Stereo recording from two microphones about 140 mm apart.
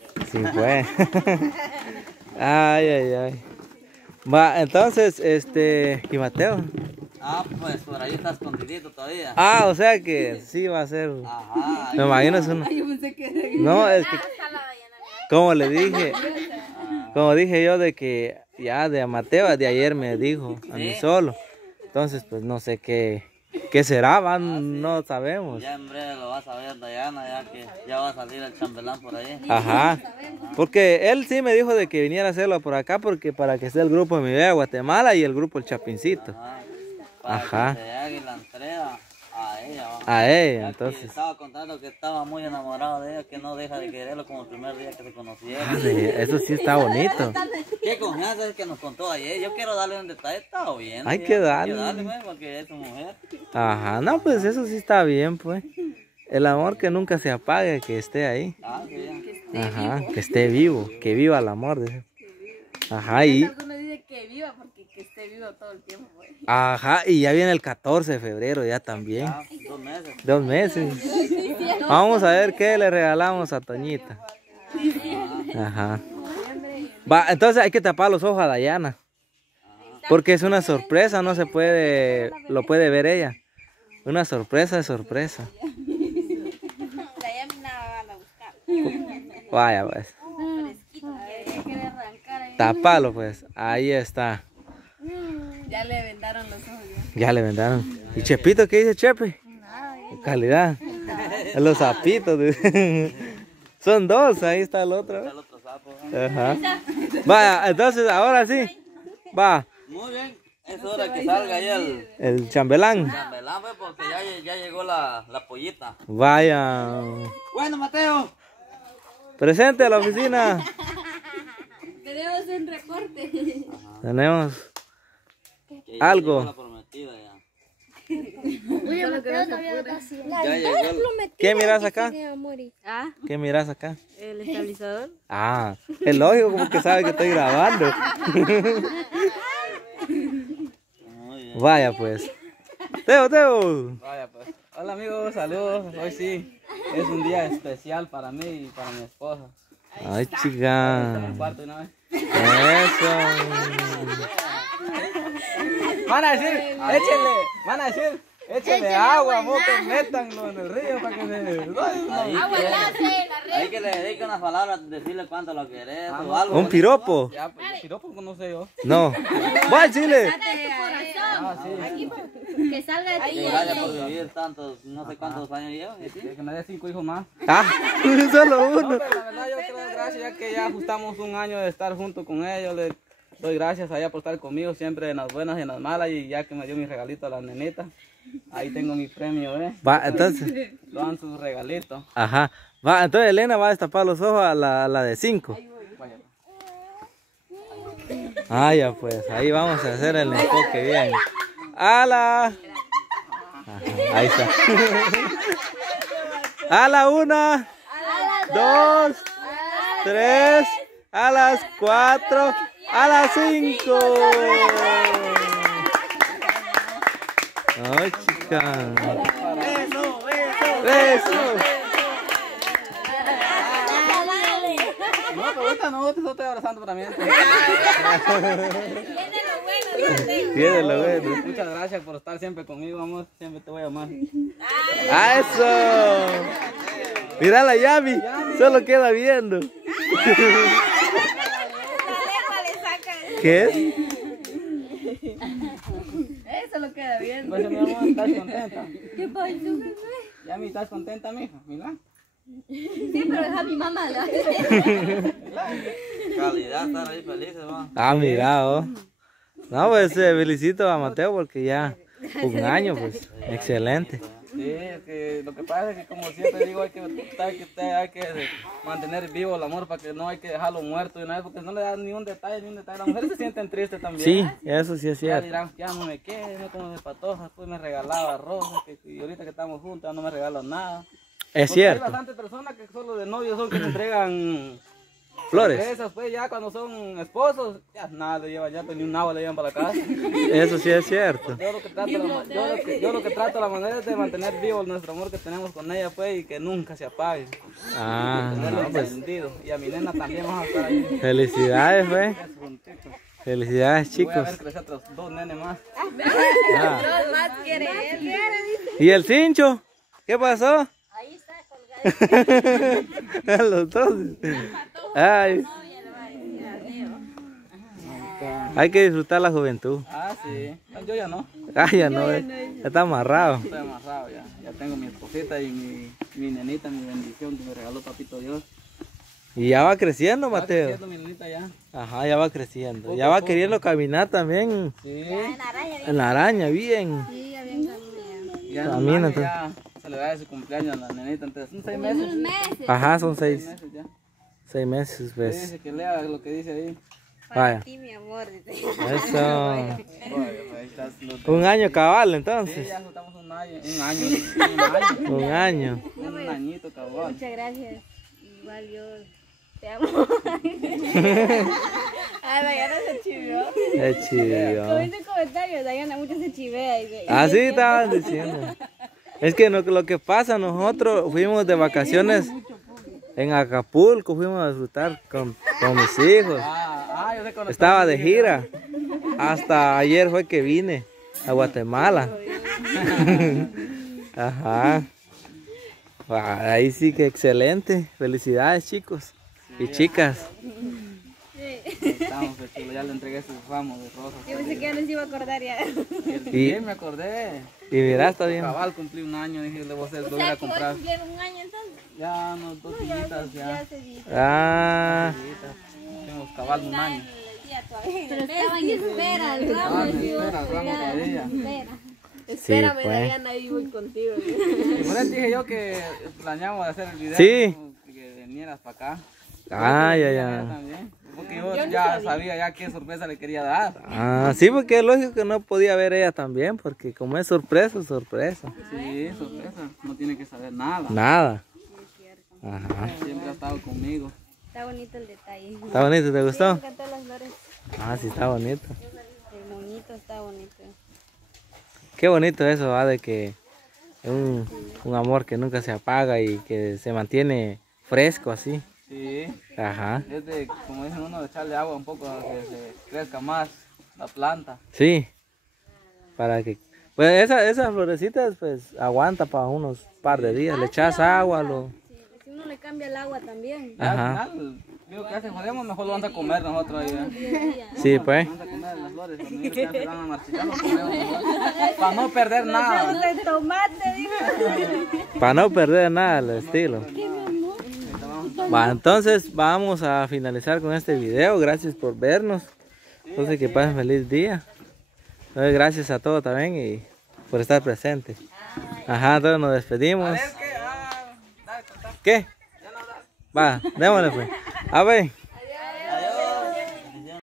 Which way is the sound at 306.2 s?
90° right.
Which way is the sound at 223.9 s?
40° right (ahead or behind).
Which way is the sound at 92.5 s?
Centre (ahead or behind).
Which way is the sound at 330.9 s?
50° left (ahead or behind).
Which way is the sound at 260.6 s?
Centre (ahead or behind).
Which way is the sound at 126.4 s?
50° left (ahead or behind).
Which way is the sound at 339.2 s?
15° right (ahead or behind).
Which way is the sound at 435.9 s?
5° left (ahead or behind).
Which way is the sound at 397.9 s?
Centre (ahead or behind).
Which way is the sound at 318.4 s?
5° right (ahead or behind).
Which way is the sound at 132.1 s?
90° right.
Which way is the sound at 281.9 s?
15° left (ahead or behind).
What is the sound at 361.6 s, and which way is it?
Speech, 40° right (ahead or behind).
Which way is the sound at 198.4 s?
5° left (ahead or behind).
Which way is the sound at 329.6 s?
Centre (ahead or behind).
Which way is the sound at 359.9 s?
Centre (ahead or behind).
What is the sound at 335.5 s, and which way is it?
A woman's voice, 5° right (ahead or behind).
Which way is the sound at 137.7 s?
15° left (ahead or behind).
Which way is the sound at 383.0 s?
Centre (ahead or behind).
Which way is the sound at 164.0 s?
10° left (ahead or behind).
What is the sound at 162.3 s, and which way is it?
A child's voice, 35° right (ahead or behind).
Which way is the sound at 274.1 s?
10° right (ahead or behind).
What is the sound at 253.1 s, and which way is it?
A woman's voice, 20° right (ahead or behind).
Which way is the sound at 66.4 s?
10° left (ahead or behind).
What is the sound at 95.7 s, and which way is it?
Speech, 50° right (ahead or behind).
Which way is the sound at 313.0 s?
25° right (ahead or behind).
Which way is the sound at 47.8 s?
50° left (ahead or behind).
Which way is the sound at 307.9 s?
90° right.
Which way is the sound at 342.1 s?
35° right (ahead or behind).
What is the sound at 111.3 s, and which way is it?
A man's voice, 15° left (ahead or behind).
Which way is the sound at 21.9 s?
25° right (ahead or behind).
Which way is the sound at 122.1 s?
40° right (ahead or behind).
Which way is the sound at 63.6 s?
30° right (ahead or behind).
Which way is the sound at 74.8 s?
5° right (ahead or behind).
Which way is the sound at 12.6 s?
50° right (ahead or behind).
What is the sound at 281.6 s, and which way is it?
Speech, 5° right (ahead or behind).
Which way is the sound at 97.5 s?
20° right (ahead or behind).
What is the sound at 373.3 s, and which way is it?
Speech, 10° right (ahead or behind).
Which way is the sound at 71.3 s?
40° right (ahead or behind).